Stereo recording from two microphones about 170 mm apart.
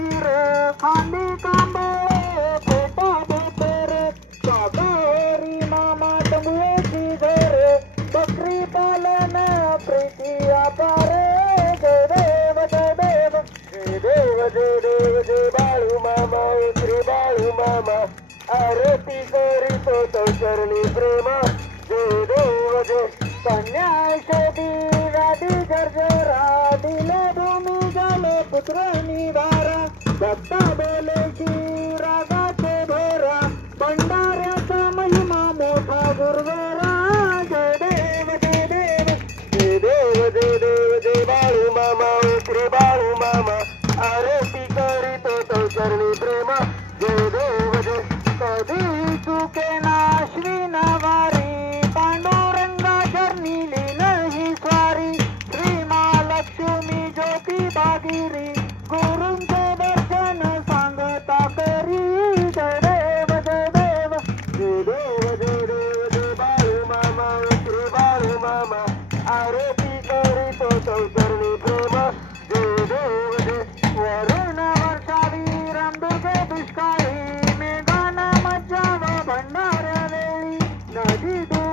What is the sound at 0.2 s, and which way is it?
Music, 30° right (ahead or behind).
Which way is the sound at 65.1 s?
40° left (ahead or behind).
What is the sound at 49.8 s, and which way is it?
Music, 25° right (ahead or behind).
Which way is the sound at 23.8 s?
60° left (ahead or behind).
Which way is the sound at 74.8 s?
25° left (ahead or behind).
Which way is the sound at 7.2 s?
55° left (ahead or behind).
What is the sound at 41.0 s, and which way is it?
Music, 70° right (ahead or behind).